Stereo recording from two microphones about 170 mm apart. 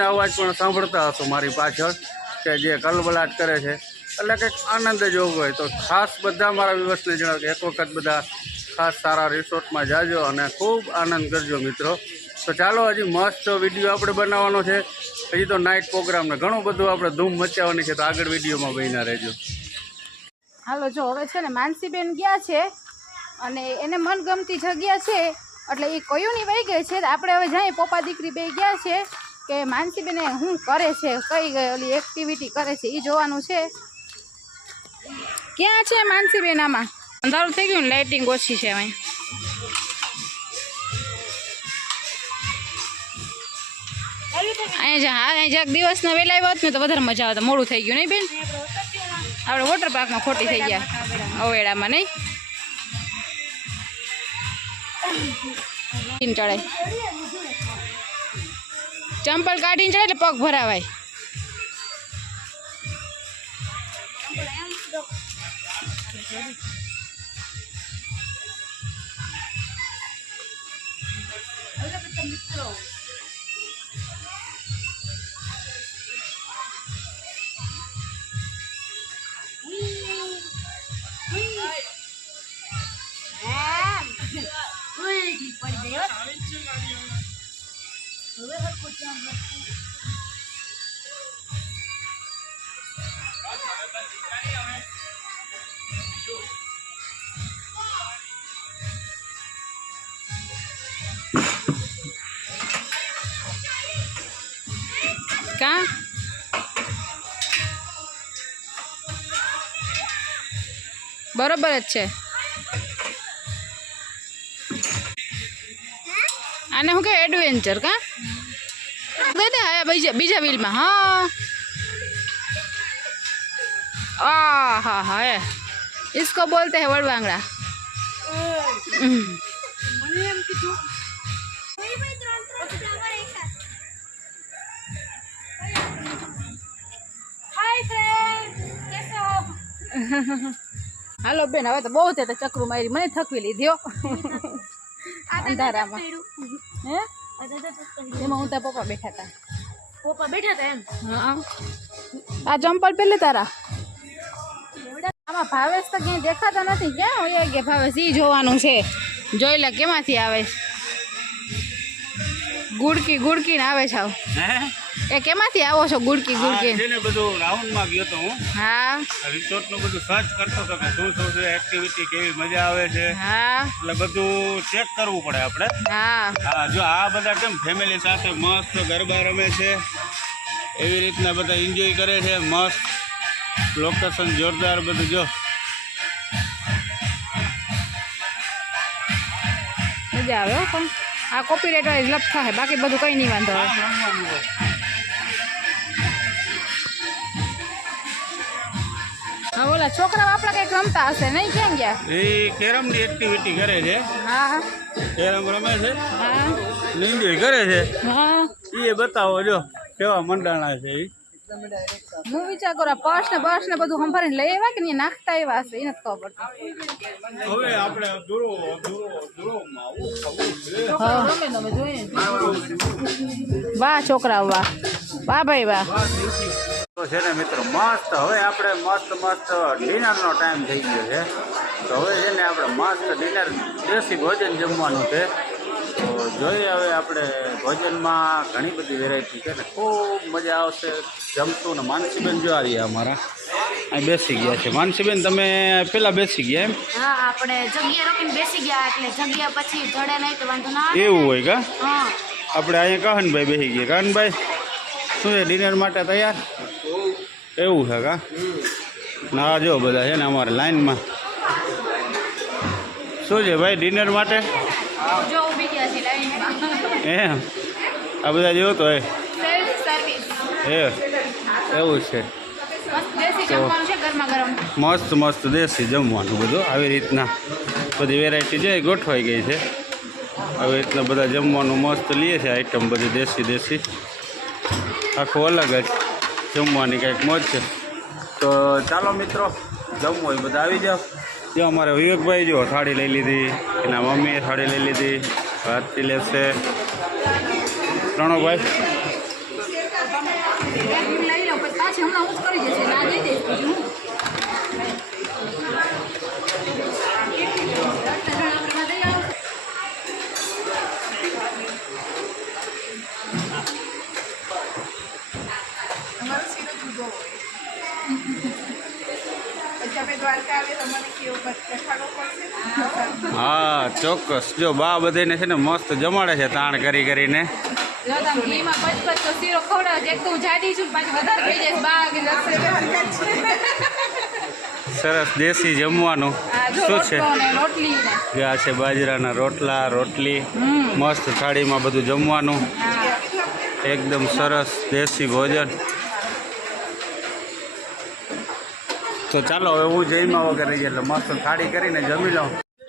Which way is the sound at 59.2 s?
30° left (ahead or behind).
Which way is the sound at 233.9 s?
10° left (ahead or behind).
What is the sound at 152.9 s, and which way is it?
Speech, 15° left (ahead or behind).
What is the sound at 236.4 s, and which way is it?
A man's voice, 25° left (ahead or behind).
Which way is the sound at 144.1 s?
10° left (ahead or behind).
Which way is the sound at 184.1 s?
40° left (ahead or behind).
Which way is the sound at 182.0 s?
40° left (ahead or behind).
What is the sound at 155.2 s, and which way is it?
Speech, 15° left (ahead or behind).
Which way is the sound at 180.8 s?
45° left (ahead or behind).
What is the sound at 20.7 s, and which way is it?
A woman's voice, 5° right (ahead or behind).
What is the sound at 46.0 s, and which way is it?
Speech, centre (ahead or behind).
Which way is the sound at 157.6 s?
80° left.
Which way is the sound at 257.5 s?
25° left (ahead or behind).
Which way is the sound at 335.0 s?
5° left (ahead or behind).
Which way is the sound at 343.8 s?
5° left (ahead or behind).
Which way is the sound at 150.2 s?
90° right.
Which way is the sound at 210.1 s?
15° left (ahead or behind).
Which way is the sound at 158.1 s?
40° left (ahead or behind).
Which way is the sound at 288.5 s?
20° left (ahead or behind).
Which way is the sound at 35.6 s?
35° left (ahead or behind).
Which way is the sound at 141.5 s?
20° left (ahead or behind).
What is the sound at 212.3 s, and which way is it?
A woman's voice, centre (ahead or behind).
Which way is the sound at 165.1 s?
20° left (ahead or behind).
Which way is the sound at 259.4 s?
10° left (ahead or behind).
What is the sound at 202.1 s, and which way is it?
Speech, 65° right (ahead or behind).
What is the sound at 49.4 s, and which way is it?
A woman's voice, 10° left (ahead or behind).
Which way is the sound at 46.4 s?
35° left (ahead or behind).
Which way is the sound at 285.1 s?
15° left (ahead or behind).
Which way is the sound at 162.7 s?
15° left (ahead or behind).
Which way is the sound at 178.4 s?
80° left.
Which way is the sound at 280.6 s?
10° left (ahead or behind).